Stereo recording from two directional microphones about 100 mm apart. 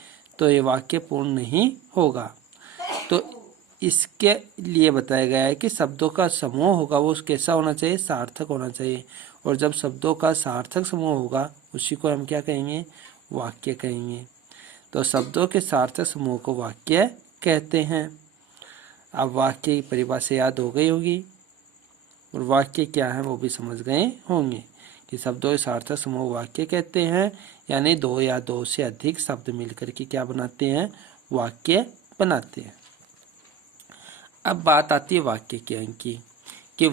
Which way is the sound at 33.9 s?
25° right (ahead or behind).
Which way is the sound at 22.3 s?
20° right (ahead or behind).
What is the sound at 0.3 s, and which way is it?
Speech, 15° right (ahead or behind).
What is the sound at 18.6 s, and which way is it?
Speech, 20° right (ahead or behind).